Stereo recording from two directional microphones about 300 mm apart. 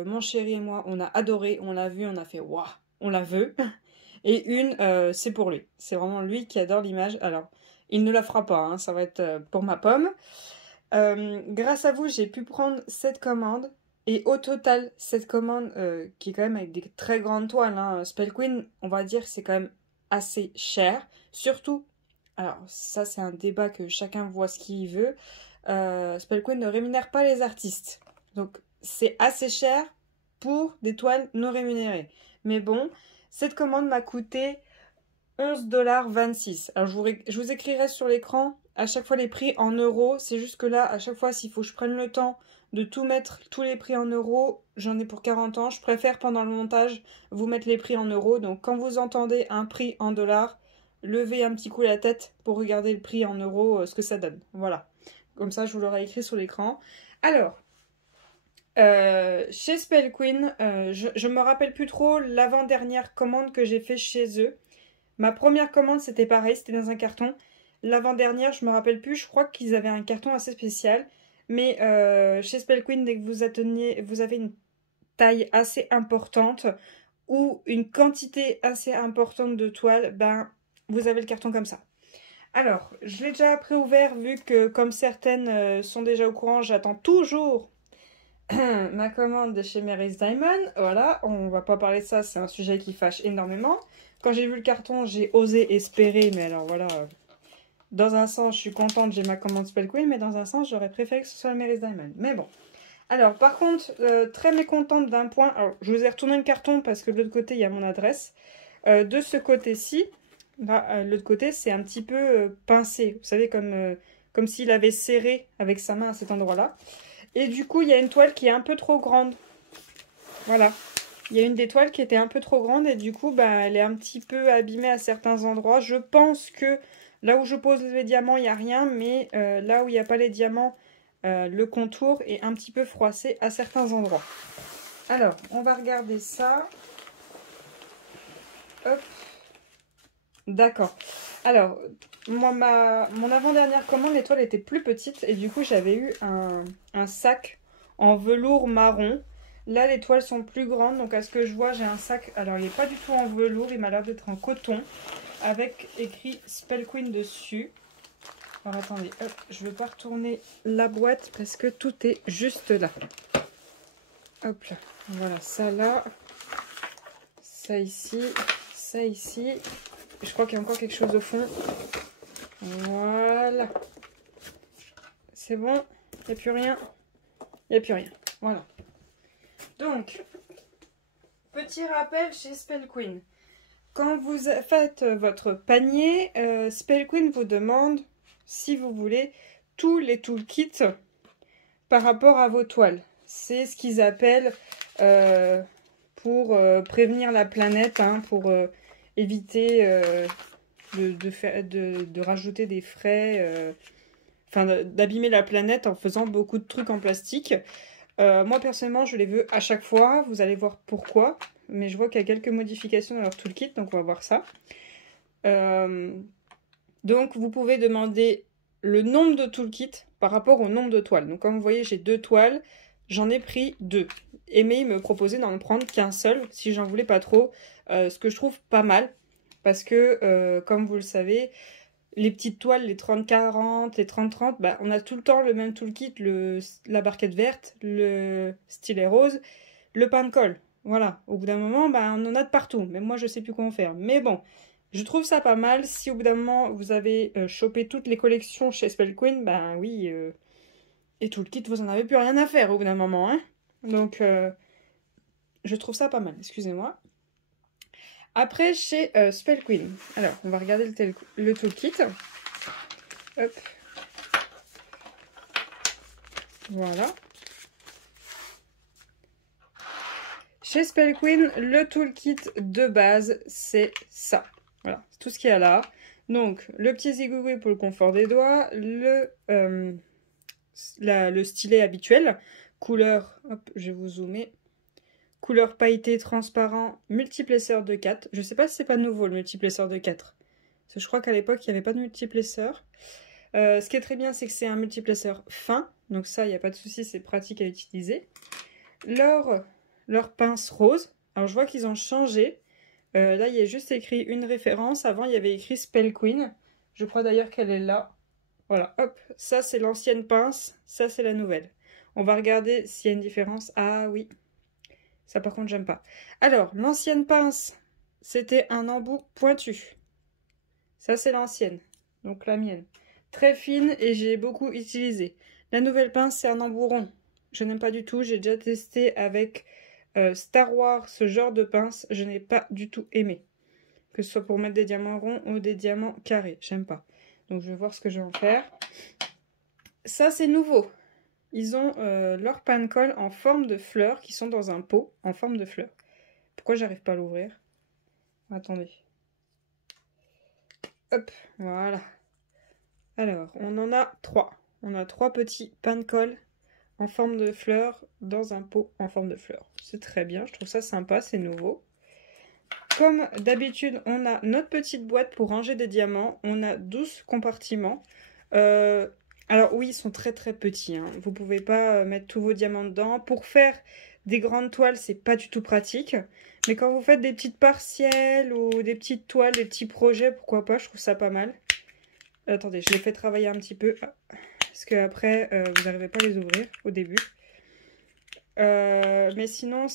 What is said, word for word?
Mon chéri et moi, on a adoré, on l'a vu, on a fait waouh, on la veut. Et une, euh, c'est pour lui. C'est vraiment lui qui adore l'image. Alors, il ne la fera pas, hein, ça va être euh, pour ma pomme. Euh, grâce à vous, j'ai pu prendre cette commande. Et au total, cette commande, euh, qui est quand même avec des très grandes toiles, hein, Spell Queen, on va dire que c'est quand même assez cher. Surtout, alors ça c'est un débat que chacun voit ce qu'il veut. Euh, Spell Queen ne rémunère pas les artistes. Donc c'est assez cher pour des toiles non rémunérées. Mais bon, cette commande m'a coûté onze dollars vingt-six. Alors je vous, je vous écrirai sur l'écran à chaque fois les prix en euros. C'est juste que là, à chaque fois, s'il faut que je prenne le temps de tout mettre, tous les prix en euros, j'en ai pour quarante ans. Je préfère pendant le montage vous mettre les prix en euros. Donc quand vous entendez un prix en dollars, levez un petit coup la tête pour regarder le prix en euros, euh, ce que ça donne. Voilà. Comme ça, je vous l'aurai écrit sur l'écran. Alors, euh, chez Spell Queen, euh, je ne me rappelle plus trop l'avant-dernière commande que j'ai fait chez eux. Ma première commande, c'était pareil, c'était dans un carton. L'avant-dernière, je me rappelle plus, je crois qu'ils avaient un carton assez spécial. Mais euh, chez Spell Queen, dès que vous, atteignez, vous avez une taille assez importante ou une quantité assez importante de toile, ben, vous avez le carton comme ça. Alors, je l'ai déjà préouvert vu que comme certaines euh, sont déjà au courant, j'attends toujours ma commande de chez Mary's Diamond. Voilà, on va pas parler de ça, c'est un sujet qui fâche énormément. Quand j'ai vu le carton, j'ai osé espérer, mais alors voilà, euh, dans un sens, je suis contente, j'ai ma commande Spell Queen, mais dans un sens, j'aurais préféré que ce soit le Mary's Diamond. Mais bon. Alors, par contre, euh, très mécontente d'un point. Alors, je vous ai retourné le carton parce que de l'autre côté, il y a mon adresse. Euh, de ce côté-ci, là, euh, l'autre côté, c'est un petit peu euh, pincé. Vous savez, comme, euh, comme s'il avait serré avec sa main à cet endroit-là. Et du coup, il y a une toile qui est un peu trop grande. Voilà. Il y a une des toiles qui était un peu trop grande et du coup, bah, elle est un petit peu abîmée à certains endroits. Je pense que là où je pose les diamants, il n'y a rien. Mais euh, là où il n'y a pas les diamants, euh, le contour est un petit peu froissé à certains endroits. Alors, on va regarder ça. Hop. D'accord. Alors, moi, ma, mon avant-dernière commande, les toiles étaient plus petites. Et du coup, j'avais eu un, un sac en velours marron. Là, les toiles sont plus grandes. Donc, à ce que je vois, j'ai un sac. Alors, il n'est pas du tout en velours. Il m'a l'air d'être en coton. Avec écrit Spell Queen dessus. Alors, attendez. Hop, je ne veux pas retourner la boîte parce que tout est juste là. Hop là. Voilà, ça là. Ça ici. Ça ici. Je crois qu'il y a encore quelque chose au fond. Voilà. C'est bon. Il n'y a plus rien. Il n'y a plus rien. Voilà. Donc, petit rappel chez Spell Queen. Quand vous faites votre panier, euh, Spell Queen vous demande, si vous voulez, tous les toolkits par rapport à vos toiles. C'est ce qu'ils appellent euh, pour euh, prévenir la planète, hein, pour euh, éviter euh, de, de, faire, de, de rajouter des frais, euh, enfin, d'abîmer la planète en faisant beaucoup de trucs en plastique. Euh, moi, personnellement, je les veux à chaque fois. Vous allez voir pourquoi. Mais je vois qu'il y a quelques modifications dans leur toolkit, donc on va voir ça. Euh, donc, vous pouvez demander le nombre de toolkits par rapport au nombre de toiles. Donc, comme vous voyez, j'ai deux toiles. J'en ai pris deux. Et mais il me proposait d'en prendre qu'un seul, si j'en voulais pas trop. Euh, ce que je trouve pas mal. Parce que, euh, comme vous le savez, les petites toiles, les trente quarante, les trente trente, bah, on a tout le temps le même toolkit, le, la barquette verte, le stylet rose, le pain de colle. Voilà, au bout d'un moment, bah, on en a de partout. Même moi, je sais plus quoi en faire. Mais bon, je trouve ça pas mal. Si au bout d'un moment, vous avez euh, chopé toutes les collections chez Spell Queen, bah oui, euh, et toolkit, vous en avez plus rien à faire au bout d'un moment. Hein. Donc, euh, je trouve ça pas mal, excusez-moi. Après, chez euh, Spell Queen. Alors, on va regarder le, le toolkit. Hop. Voilà. Chez Spell Queen, le toolkit de base, c'est ça. Voilà, c'est tout ce qu'il y a là. Donc, le petit zigouigou pour le confort des doigts, le, euh, la, le stylet habituel, couleur, hop, je vais vous zoomer. Couleur pailletée, transparent, multiplesseur de quatre. Je ne sais pas si c'est pas nouveau le multiplesseur de quatre. Parce que je crois qu'à l'époque, il n'y avait pas de multiplesseur. Euh, ce qui est très bien, c'est que c'est un multiplesseur fin. Donc ça, il n'y a pas de souci, c'est pratique à utiliser. Leur, leur pince rose. Alors je vois qu'ils ont changé. Euh, là, il y a juste écrit une référence. Avant, il y avait écrit Spell Queen. Je crois d'ailleurs qu'elle est là. Voilà, hop. Ça, c'est l'ancienne pince. Ça, c'est la nouvelle. On va regarder s'il y a une différence. Ah oui. Ça, par contre, j'aime pas. Alors, l'ancienne pince, c'était un embout pointu. Ça, c'est l'ancienne. Donc, la mienne. Très fine et j'ai beaucoup utilisé. La nouvelle pince, c'est un embout rond. Je n'aime pas du tout. J'ai déjà testé avec euh, Star Wars ce genre de pince. Je n'ai pas du tout aimé. Que ce soit pour mettre des diamants ronds ou des diamants carrés. J'aime pas. Donc, je vais voir ce que je vais en faire. Ça, c'est nouveau. Ils ont euh, leur pain de colle en forme de fleurs qui sont dans un pot en forme de fleurs. Pourquoi j'arrive pas à l'ouvrir? Attendez. Hop, voilà. Alors, on en a trois. On a trois petits pains de colle en forme de fleurs dans un pot en forme de fleurs. C'est très bien, je trouve ça sympa, c'est nouveau. Comme d'habitude, on a notre petite boîte pour ranger des diamants. On a douze compartiments. Euh... Alors oui, ils sont très très petits, hein. Vous ne pouvez pas mettre tous vos diamants dedans. Pour faire des grandes toiles, c'est pas du tout pratique. Mais quand vous faites des petites partielles ou des petites toiles, des petits projets, pourquoi pas, je trouve ça pas mal. Attendez, je les fais travailler un petit peu. Parce qu'après, euh, vous n'arrivez pas à les ouvrir au début. Euh, mais sinon,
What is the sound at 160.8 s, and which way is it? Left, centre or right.
Speech, right.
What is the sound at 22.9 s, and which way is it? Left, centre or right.
Speech, centre.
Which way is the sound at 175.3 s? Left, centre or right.
Right.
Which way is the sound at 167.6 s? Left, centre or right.
Right.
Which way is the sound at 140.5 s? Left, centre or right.
Right.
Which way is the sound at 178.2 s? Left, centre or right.
Right.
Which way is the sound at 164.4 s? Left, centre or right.
Right.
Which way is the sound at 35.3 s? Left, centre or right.
Centre.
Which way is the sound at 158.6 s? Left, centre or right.
Right.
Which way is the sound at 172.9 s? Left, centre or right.
Right.